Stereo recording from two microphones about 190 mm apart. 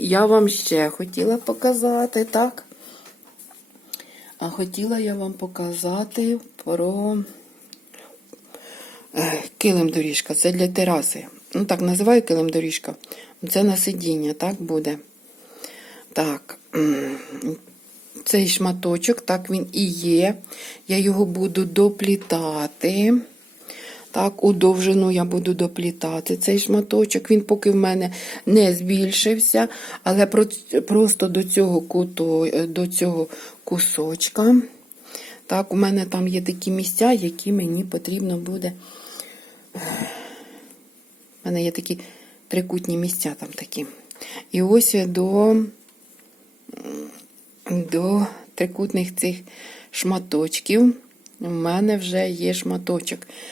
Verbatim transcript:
Я вам ще хотіла показати, так? А хотіла я вам показати про килим-доріжка. Це для тераси. Ну, так, називаю килим-доріжка. Це на сидіння, так, буде. Так, цей шматочок, так, він і є. Я його буду доплітати. Так, у довжину я буду доплітати цей шматочок. Він поки в мене не збільшився, але просто до цього куту, до цього кусочка. Так, у мене там є такі місця, які мені потрібно буде. У мене є такі трикутні місця там такі. І ось до, до трикутних цих шматочків у мене вже є шматочок.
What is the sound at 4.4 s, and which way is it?
Speech, 35° left (ahead or behind).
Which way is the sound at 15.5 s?
Centre (ahead or behind).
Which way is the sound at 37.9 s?
25° left (ahead or behind).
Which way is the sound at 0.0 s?
10° left (ahead or behind).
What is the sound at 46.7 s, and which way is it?
Dog, centre (ahead or behind).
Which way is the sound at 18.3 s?
Centre (ahead or behind).